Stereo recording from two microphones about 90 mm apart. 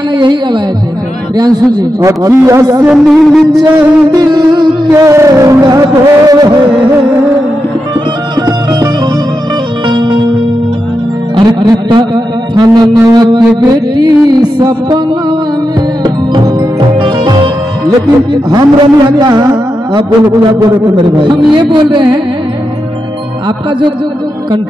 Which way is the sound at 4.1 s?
50° right (ahead or behind).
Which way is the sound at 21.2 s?
60° right (ahead or behind).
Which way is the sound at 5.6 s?
45° right (ahead or behind).